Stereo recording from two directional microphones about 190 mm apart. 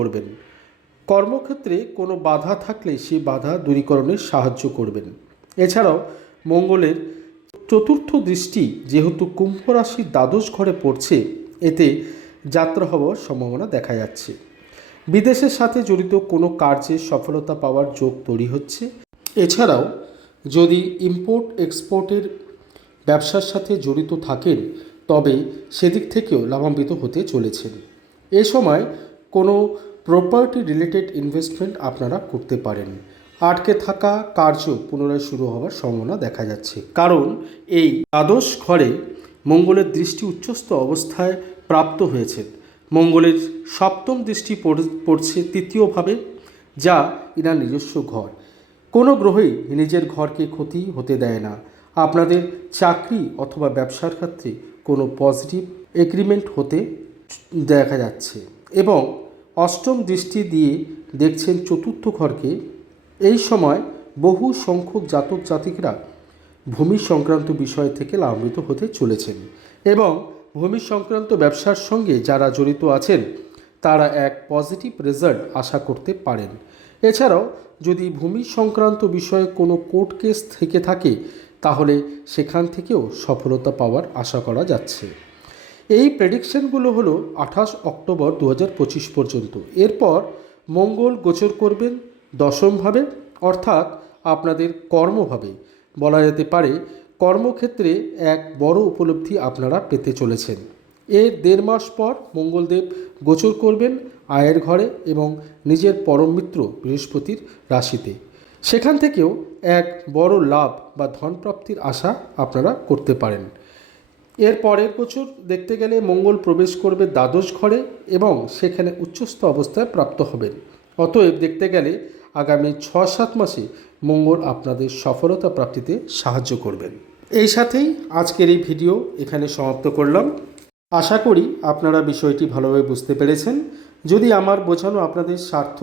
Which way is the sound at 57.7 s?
15° right (ahead or behind).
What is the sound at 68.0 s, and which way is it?
Speech, 10° right (ahead or behind).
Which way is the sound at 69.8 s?
45° right (ahead or behind).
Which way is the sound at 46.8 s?
10° right (ahead or behind).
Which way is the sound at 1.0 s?
40° right (ahead or behind).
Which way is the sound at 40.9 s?
10° right (ahead or behind).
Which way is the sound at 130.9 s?
25° right (ahead or behind).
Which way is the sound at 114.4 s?
45° right (ahead or behind).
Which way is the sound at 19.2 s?
15° right (ahead or behind).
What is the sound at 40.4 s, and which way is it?
Speech, 10° left (ahead or behind).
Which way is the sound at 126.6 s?
15° right (ahead or behind).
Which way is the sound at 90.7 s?
35° right (ahead or behind).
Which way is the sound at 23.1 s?
20° right (ahead or behind).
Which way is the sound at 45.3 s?
5° right (ahead or behind).